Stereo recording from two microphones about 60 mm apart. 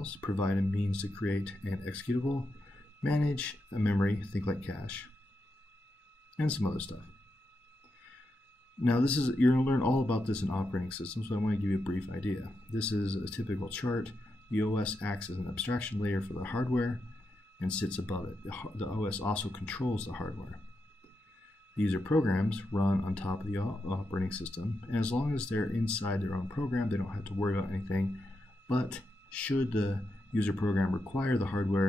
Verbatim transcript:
provide a means to create an executable, manage a memory, think like cache, and some other stuff. Now this is, you're going to learn all about this in operating systems, so I want to give you a brief idea. This is a typical chart. The O S acts as an abstraction layer for the hardware and sits above it. The O S also controls the hardware. The user programs run on top of the operating system, and as long as they're inside their own program, they don't have to worry about anything. But should the user program require the hardware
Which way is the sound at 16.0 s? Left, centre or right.
Left.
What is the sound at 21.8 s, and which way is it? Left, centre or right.
Speech, left.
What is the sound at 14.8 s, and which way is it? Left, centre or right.
Speech, left.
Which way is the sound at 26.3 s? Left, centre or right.
Left.